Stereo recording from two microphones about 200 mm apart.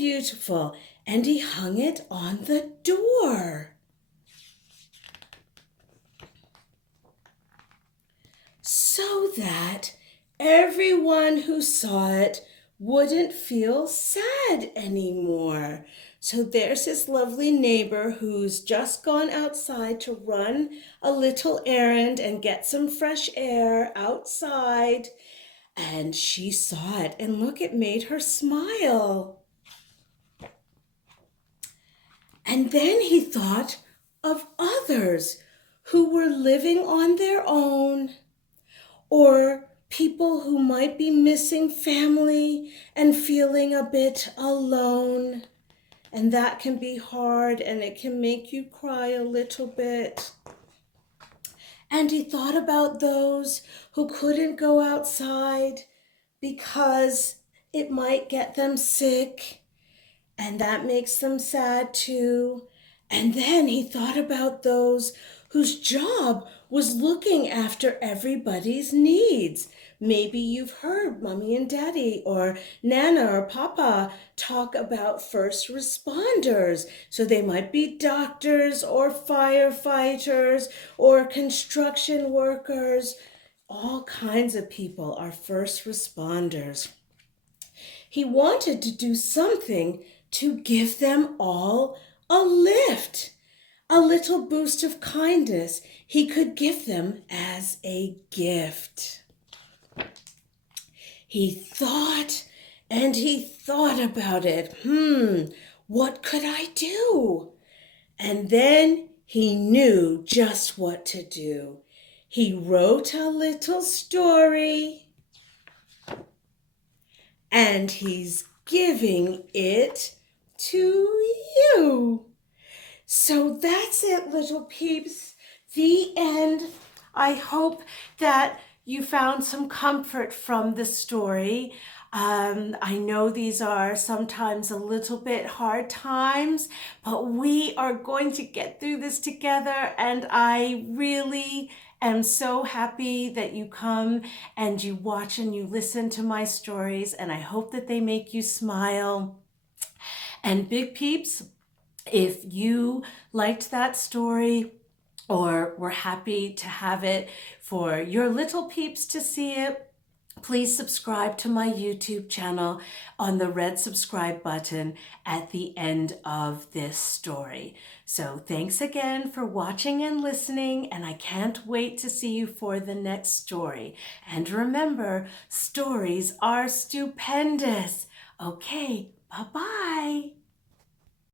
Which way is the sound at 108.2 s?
55° left (ahead or behind).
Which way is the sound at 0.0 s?
55° left (ahead or behind).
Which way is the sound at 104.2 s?
55° left (ahead or behind).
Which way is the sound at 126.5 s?
10° left (ahead or behind).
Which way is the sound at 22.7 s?
55° left (ahead or behind).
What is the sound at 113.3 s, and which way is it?
A woman's voice, 55° left (ahead or behind).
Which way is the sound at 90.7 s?
55° left (ahead or behind).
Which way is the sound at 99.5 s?
25° left (ahead or behind).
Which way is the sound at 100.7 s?
50° left (ahead or behind).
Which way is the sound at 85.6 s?
50° left (ahead or behind).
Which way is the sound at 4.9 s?
30° left (ahead or behind).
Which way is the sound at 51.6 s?
50° left (ahead or behind).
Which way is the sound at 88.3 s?
50° left (ahead or behind).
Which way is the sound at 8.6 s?
55° left (ahead or behind).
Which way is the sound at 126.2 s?
20° left (ahead or behind).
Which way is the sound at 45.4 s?
30° left (ahead or behind).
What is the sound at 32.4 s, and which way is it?
Speech, 55° left (ahead or behind).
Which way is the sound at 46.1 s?
55° left (ahead or behind).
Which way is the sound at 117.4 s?
55° left (ahead or behind).